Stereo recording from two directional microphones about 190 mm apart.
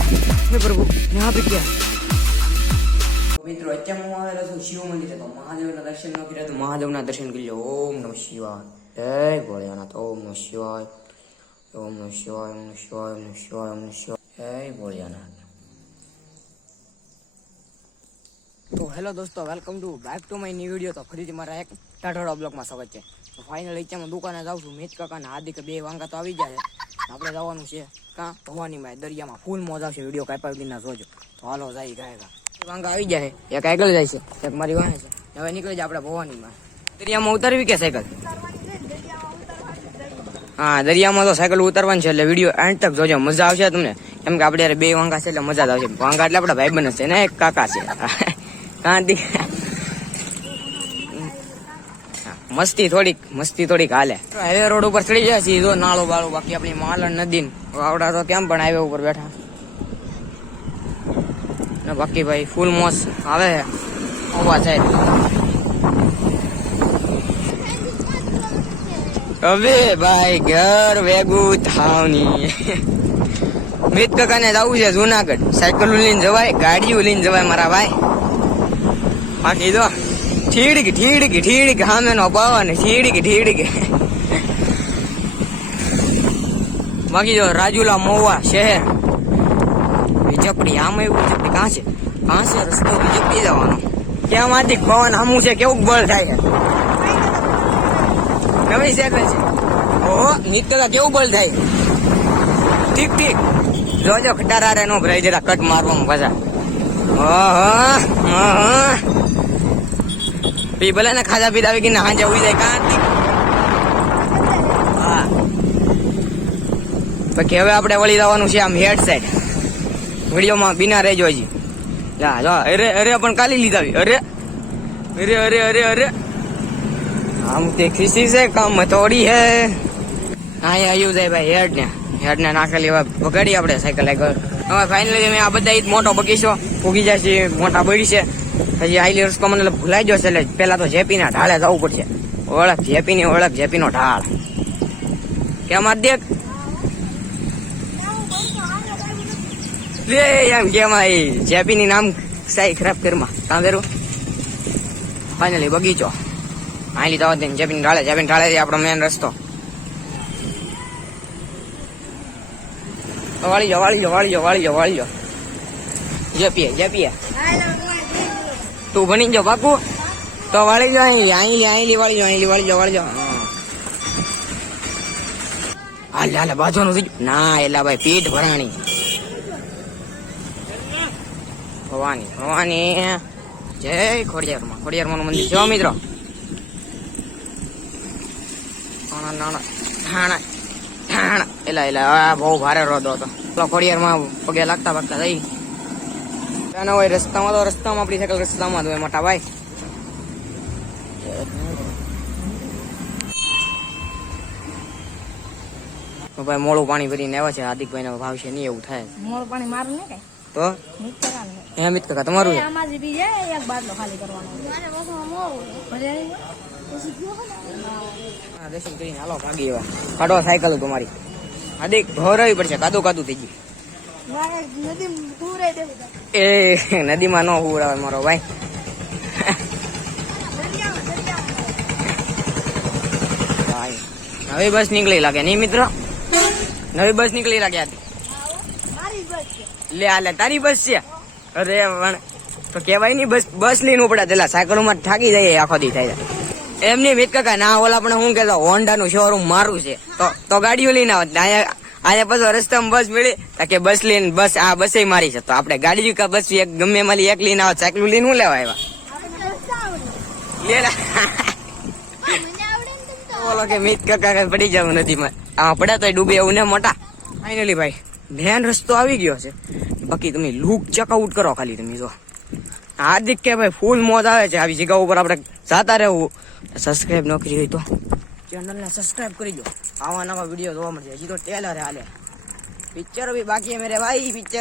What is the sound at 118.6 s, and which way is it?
Speech, centre (ahead or behind).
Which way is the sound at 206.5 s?
15° left (ahead or behind).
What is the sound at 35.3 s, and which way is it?
Speech, 5° right (ahead or behind).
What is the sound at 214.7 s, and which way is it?
Speech, 60° right (ahead or behind).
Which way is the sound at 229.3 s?
10° right (ahead or behind).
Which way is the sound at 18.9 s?
Centre (ahead or behind).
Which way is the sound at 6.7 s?
10° right (ahead or behind).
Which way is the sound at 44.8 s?
20° left (ahead or behind).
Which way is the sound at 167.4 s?
70° right (ahead or behind).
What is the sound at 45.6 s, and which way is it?
Speech, centre (ahead or behind).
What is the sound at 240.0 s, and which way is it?
A man's voice, 5° right (ahead or behind).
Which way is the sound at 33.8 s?
25° left (ahead or behind).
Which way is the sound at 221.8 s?
10° left (ahead or behind).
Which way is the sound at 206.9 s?
Centre (ahead or behind).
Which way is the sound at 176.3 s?
15° left (ahead or behind).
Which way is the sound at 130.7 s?
30° left (ahead or behind).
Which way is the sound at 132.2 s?
Centre (ahead or behind).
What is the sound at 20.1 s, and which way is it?
Speech, 5° right (ahead or behind).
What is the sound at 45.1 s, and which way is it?
Speech, 15° right (ahead or behind).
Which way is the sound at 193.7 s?
20° left (ahead or behind).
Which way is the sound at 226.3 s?
10° right (ahead or behind).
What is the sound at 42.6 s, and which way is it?
Speech, 15° right (ahead or behind).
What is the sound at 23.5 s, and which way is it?
Speech, 15° right (ahead or behind).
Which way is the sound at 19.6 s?
20° right (ahead or behind).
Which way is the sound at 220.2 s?
10° right (ahead or behind).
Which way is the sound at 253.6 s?
10° right (ahead or behind).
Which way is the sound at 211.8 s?
25° right (ahead or behind).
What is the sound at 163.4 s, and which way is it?
A man's voice, centre (ahead or behind).